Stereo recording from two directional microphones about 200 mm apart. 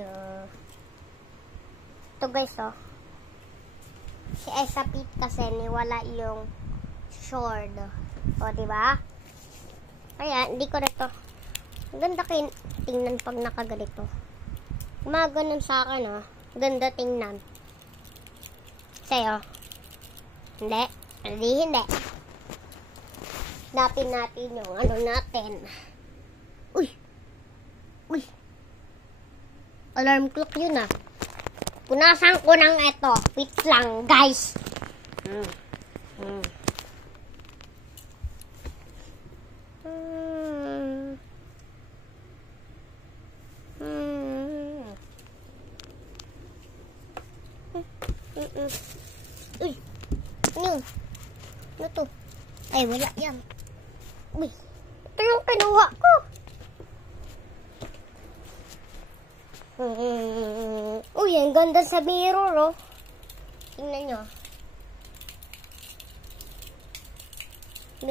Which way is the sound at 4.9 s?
15° left (ahead or behind).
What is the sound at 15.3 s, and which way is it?
A woman's voice, 25° right (ahead or behind).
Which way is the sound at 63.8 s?
Centre (ahead or behind).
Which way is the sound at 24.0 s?
10° right (ahead or behind).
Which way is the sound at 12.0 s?
5° left (ahead or behind).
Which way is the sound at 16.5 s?
5° right (ahead or behind).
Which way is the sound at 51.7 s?
35° right (ahead or behind).